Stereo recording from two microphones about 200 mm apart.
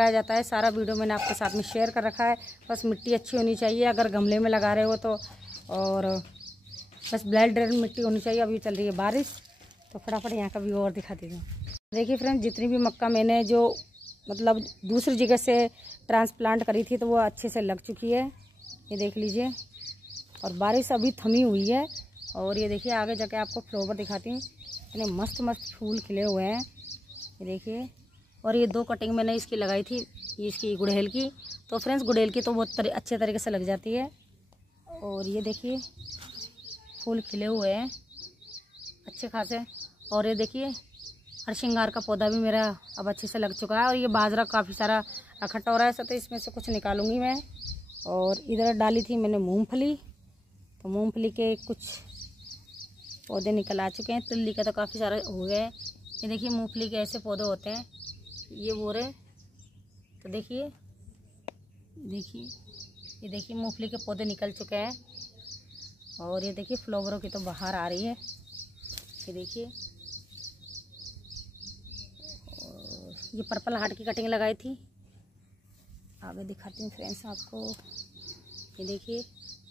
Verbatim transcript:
लगाया जाता है। सारा वीडियो मैंने आपके साथ में शेयर कर रखा है। बस मिट्टी अच्छी होनी चाहिए अगर गमले में लगा रहे हो तो, और बस ब्लैक ड्रेन मिट्टी होनी चाहिए। अभी चल रही है बारिश तो फटाफट यहाँ का व्यू और दिखा देती हूँ। देखिए फ्रेंड्स, जितनी भी मक्का मैंने जो मतलब दूसरी जगह से ट्रांसप्लांट करी थी तो वो अच्छे से लग चुकी है, ये देख लीजिए। और बारिश अभी थमी हुई है। और ये देखिए आगे जाके आपको फ्लावर दिखाती हूँ, इतने मस्त मस्त फूल खिले हुए हैं, ये देखिए। और ये दो कटिंग मैंने इसकी लगाई थी, ये इसकी गुड़हल की। तो फ्रेंड्स गुड़हल की तो बहुत तरी, अच्छे तरीके से लग जाती है। और ये देखिए फूल खिले हुए हैं अच्छे खासे। और ये देखिए हरसिंगार का पौधा भी मेरा अब अच्छे से लग चुका है। और ये बाजरा काफ़ी सारा इकट्ठा हो रहा है, तो इसमें से कुछ निकालूंगी मैं। और इधर डाली थी मैंने मूंगफली, तो मूंगफली के कुछ पौधे निकल आ चुके हैं। तिल्ली का तो काफ़ी सारे हो गए। ये देखिए मूंगफली के ऐसे पौधे होते हैं, ये बोरे। तो देखिए देखिए ये देखिए मूंगफली के पौधे निकल चुके हैं। और ये देखिए फ्लावरों की तो बाहर आ रही है, ये देखिए। ये पर्पल हार्ट की कटिंग लगाई थी, आगे दिखाती हूँ फ्रेंड्स आपको, ये देखिए।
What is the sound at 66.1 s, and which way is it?
Speech, centre (ahead or behind).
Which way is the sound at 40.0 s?
5° right (ahead or behind).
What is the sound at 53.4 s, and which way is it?
Speech, 5° right (ahead or behind).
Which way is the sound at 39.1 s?
5° right (ahead or behind).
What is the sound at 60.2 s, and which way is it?
Speech, 10° right (ahead or behind).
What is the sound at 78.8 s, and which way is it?
Speech, centre (ahead or behind).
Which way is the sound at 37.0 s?
10° right (ahead or behind).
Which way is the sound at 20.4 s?
15° right (ahead or behind).